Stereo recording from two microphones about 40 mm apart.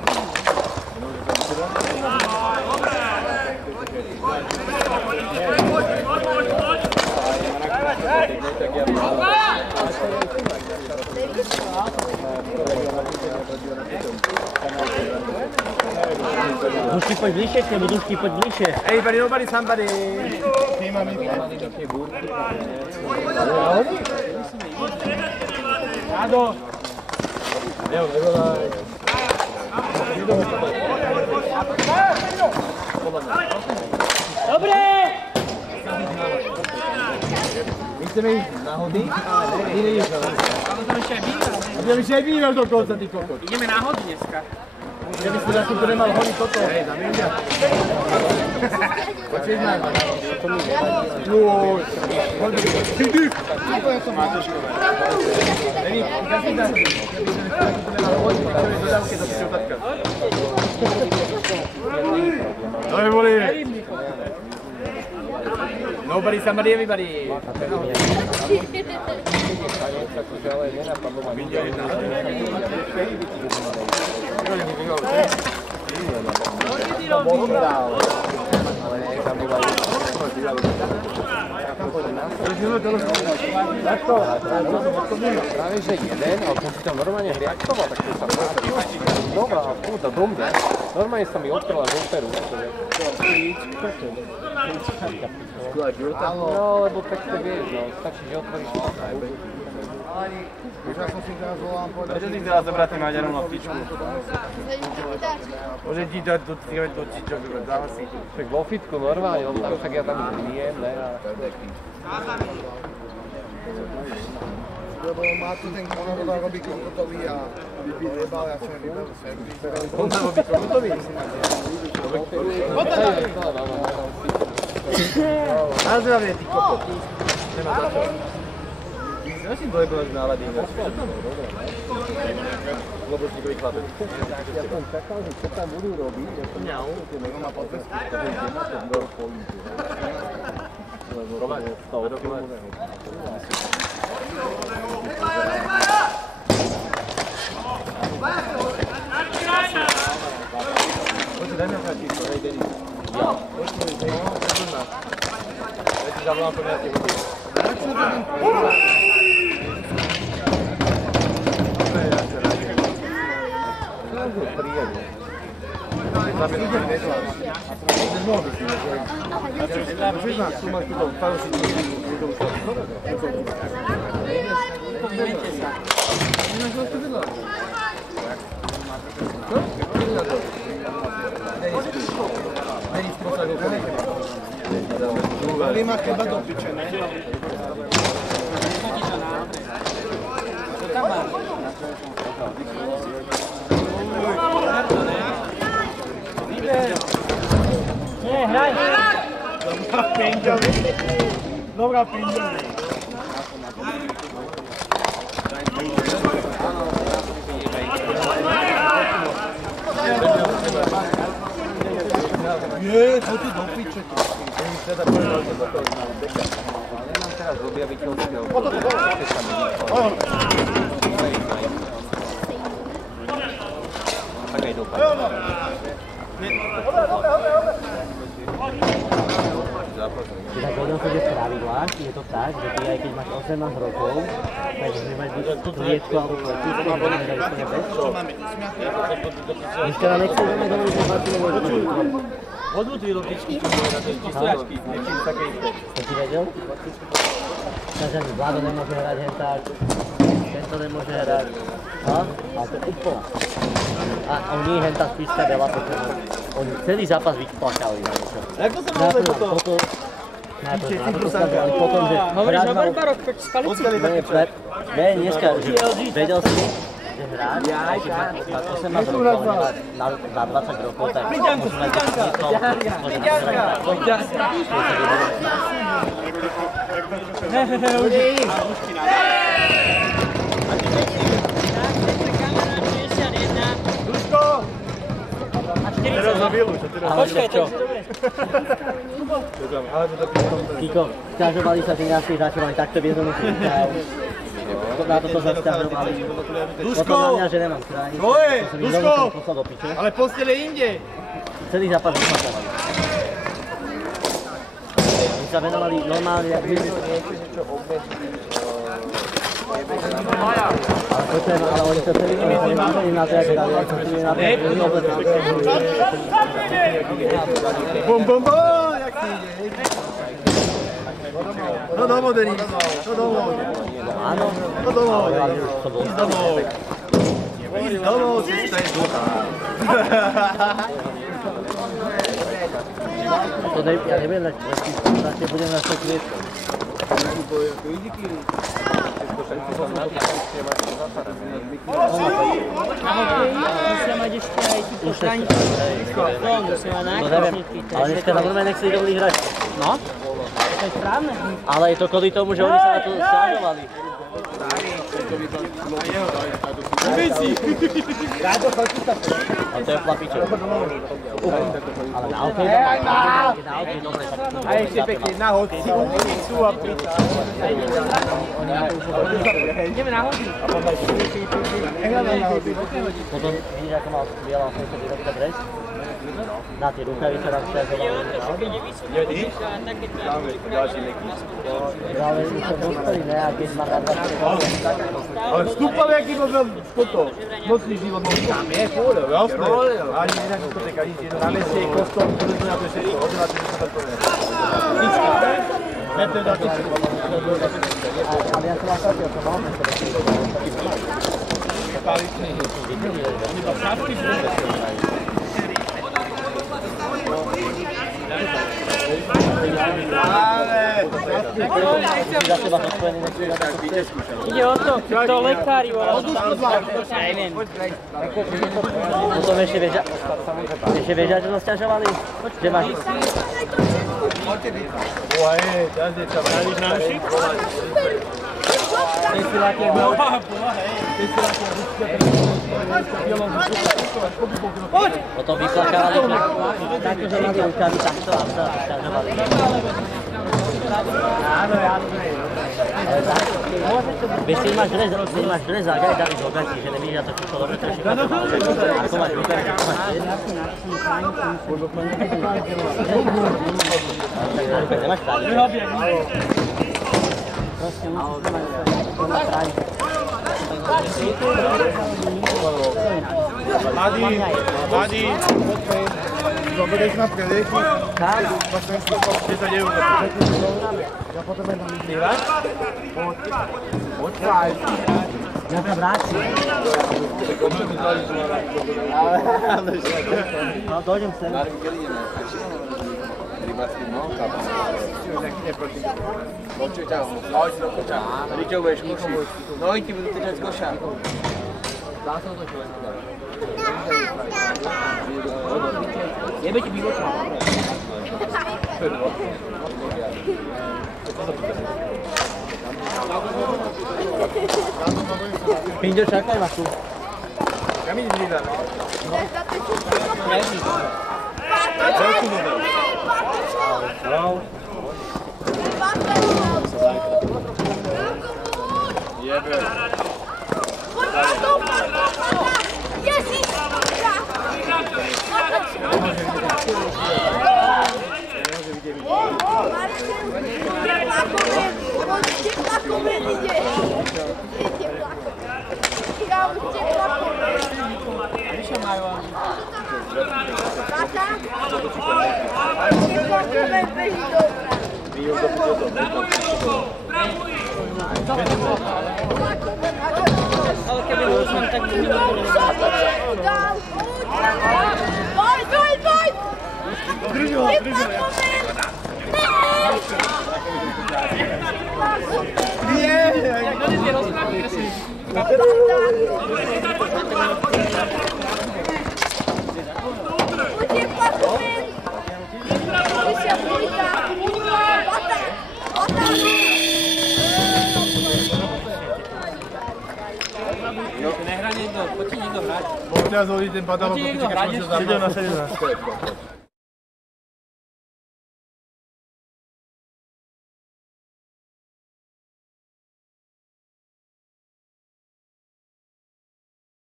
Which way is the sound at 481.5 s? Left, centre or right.
Left.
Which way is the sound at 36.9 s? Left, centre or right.
Left.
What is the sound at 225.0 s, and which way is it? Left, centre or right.
Run, left.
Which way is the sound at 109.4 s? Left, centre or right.
Right.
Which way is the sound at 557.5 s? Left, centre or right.
Centre.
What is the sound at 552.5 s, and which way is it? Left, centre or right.
Speech, left.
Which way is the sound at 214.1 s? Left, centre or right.
Centre.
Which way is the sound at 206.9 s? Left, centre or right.
Centre.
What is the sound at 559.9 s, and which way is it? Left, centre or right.
Chop, centre.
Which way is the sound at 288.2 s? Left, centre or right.
Left.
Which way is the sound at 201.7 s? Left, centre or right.
Centre.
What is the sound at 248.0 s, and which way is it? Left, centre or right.
Speech, centre.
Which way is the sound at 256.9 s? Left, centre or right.
Right.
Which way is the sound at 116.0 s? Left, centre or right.
Left.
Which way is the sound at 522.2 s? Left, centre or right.
Centre.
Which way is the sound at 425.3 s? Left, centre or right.
Centre.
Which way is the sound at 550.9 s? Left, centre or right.
Left.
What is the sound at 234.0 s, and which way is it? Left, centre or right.
Run, centre.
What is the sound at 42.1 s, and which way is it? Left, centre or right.
A man's voice, left.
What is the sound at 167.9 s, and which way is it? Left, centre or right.
Slam, right.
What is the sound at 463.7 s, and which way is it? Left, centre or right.
Speech, left.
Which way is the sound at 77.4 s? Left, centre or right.
Centre.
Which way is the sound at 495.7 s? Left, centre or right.
Left.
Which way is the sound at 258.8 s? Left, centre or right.
Centre.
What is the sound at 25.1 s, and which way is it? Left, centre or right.
Run, left.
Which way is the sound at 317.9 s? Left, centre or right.
Centre.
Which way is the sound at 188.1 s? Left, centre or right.
Centre.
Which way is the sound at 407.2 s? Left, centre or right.
Centre.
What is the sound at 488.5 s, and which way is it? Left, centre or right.
Speech, left.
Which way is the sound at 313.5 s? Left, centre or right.
Centre.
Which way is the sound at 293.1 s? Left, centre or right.
Centre.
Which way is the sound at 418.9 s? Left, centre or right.
Right.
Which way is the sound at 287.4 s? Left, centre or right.
Centre.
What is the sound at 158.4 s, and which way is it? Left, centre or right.
Buzzer, right.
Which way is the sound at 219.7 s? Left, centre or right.
Centre.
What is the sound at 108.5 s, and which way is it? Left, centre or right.
Speech, right.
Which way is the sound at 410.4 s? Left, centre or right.
Left.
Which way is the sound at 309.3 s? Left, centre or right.
Right.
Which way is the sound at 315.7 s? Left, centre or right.
Left.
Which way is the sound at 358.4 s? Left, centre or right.
Centre.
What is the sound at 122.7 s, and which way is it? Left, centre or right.
Speech, right.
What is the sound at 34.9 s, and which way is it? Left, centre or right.
Chop, right.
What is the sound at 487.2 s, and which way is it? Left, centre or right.
Speech, left.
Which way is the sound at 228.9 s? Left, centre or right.
Left.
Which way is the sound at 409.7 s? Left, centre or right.
Right.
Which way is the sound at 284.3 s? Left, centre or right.
Left.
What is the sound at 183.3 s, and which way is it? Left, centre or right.
Speech, left.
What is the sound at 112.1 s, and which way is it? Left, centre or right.
Speech, right.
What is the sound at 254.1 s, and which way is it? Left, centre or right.
Speech, centre.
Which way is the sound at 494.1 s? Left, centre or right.
Left.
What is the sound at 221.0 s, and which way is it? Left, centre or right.
Vehicle, left.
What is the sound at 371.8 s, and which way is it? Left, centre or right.
Speech, centre.